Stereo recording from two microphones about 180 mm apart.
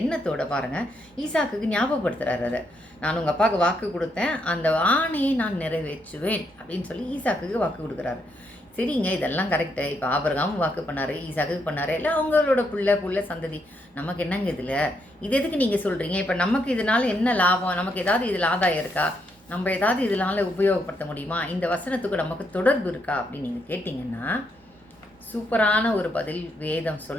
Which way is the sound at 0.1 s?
5° left (ahead or behind).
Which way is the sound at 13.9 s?
10° left (ahead or behind).